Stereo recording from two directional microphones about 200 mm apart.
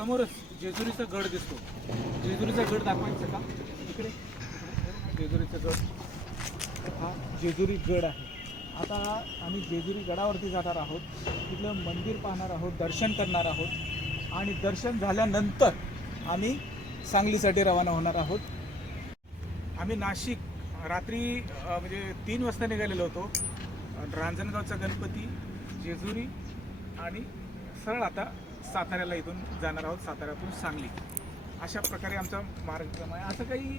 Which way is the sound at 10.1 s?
30° left (ahead or behind).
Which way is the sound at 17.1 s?
35° left (ahead or behind).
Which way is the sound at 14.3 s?
20° left (ahead or behind).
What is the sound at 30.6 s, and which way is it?
Speech, centre (ahead or behind).